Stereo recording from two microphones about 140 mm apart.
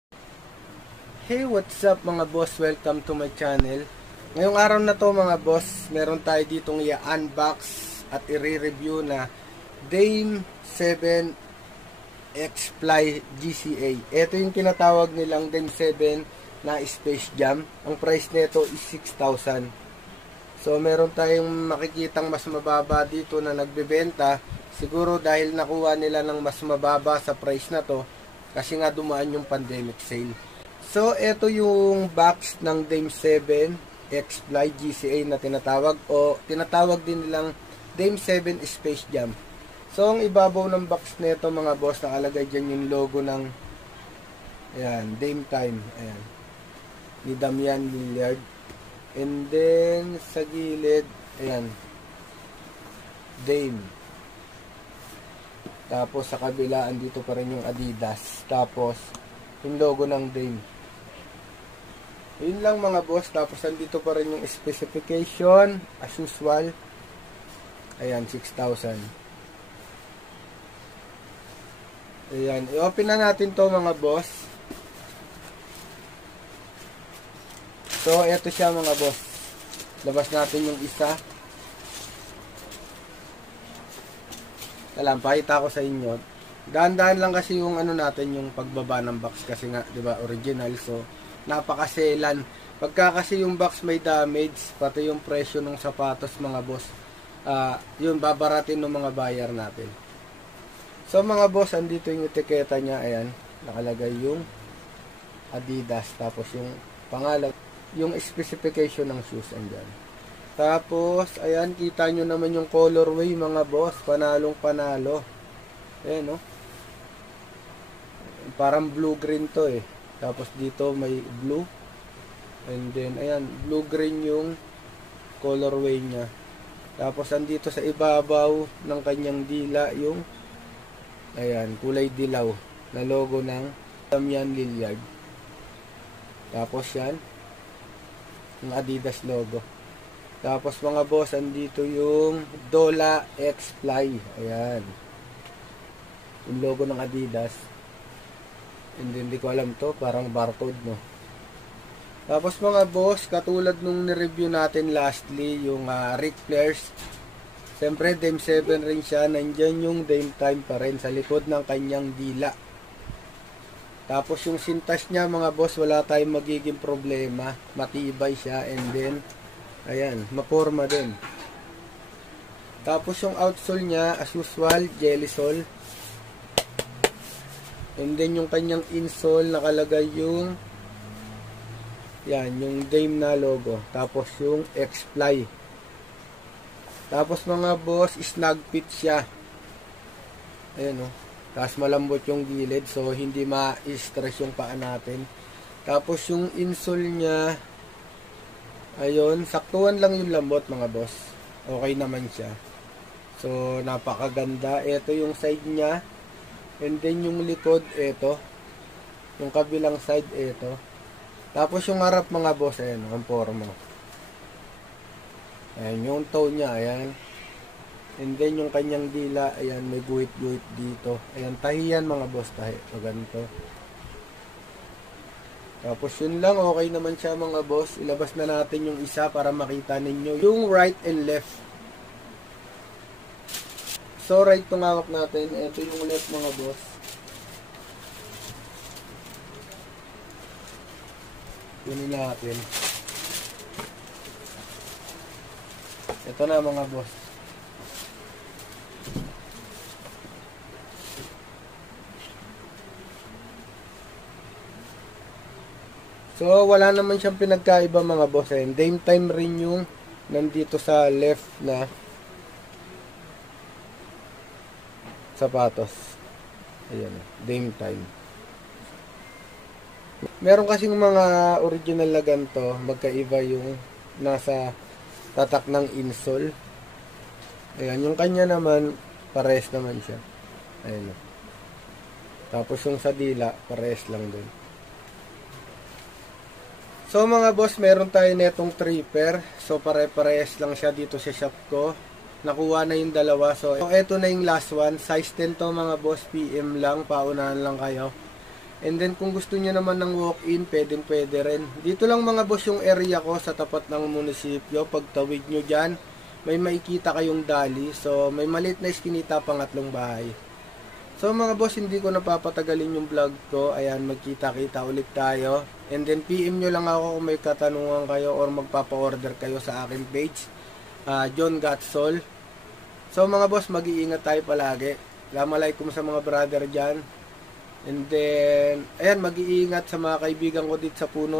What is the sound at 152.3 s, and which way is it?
Speech, 5° left (ahead or behind).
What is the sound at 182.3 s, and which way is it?
Speech, 10° left (ahead or behind).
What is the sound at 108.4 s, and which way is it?
Speech, 5° left (ahead or behind).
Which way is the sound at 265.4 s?
Centre (ahead or behind).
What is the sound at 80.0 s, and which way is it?
A man's voice, 5° left (ahead or behind).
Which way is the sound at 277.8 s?
10° left (ahead or behind).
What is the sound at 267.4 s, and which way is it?
Speech, 5° right (ahead or behind).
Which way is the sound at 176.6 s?
15° right (ahead or behind).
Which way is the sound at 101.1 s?
5° left (ahead or behind).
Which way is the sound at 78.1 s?
10° left (ahead or behind).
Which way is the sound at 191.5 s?
10° left (ahead or behind).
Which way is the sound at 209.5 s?
10° left (ahead or behind).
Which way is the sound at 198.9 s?
10° left (ahead or behind).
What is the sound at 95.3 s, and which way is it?
Speech, 5° right (ahead or behind).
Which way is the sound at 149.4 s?
10° left (ahead or behind).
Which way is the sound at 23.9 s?
Centre (ahead or behind).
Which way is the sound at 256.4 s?
10° left (ahead or behind).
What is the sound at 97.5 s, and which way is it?
Speech, 5° right (ahead or behind).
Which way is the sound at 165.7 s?
5° left (ahead or behind).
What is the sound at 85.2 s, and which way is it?
A man's voice, 5° left (ahead or behind).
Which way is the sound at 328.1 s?
5° right (ahead or behind).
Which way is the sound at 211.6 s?
5° left (ahead or behind).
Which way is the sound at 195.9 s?
Centre (ahead or behind).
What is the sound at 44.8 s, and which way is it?
Speech, 15° left (ahead or behind).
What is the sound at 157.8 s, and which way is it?
Speech, 10° left (ahead or behind).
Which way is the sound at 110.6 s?
Centre (ahead or behind).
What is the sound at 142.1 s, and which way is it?
Speech, 5° left (ahead or behind).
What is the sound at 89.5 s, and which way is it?
A man's voice, 5° right (ahead or behind).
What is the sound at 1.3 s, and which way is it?
A man's voice, centre (ahead or behind).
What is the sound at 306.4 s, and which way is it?
Speech, centre (ahead or behind).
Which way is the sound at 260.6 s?
Centre (ahead or behind).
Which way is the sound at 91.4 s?
5° right (ahead or behind).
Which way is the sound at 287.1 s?
Centre (ahead or behind).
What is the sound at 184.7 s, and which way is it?
Speech, 20° left (ahead or behind).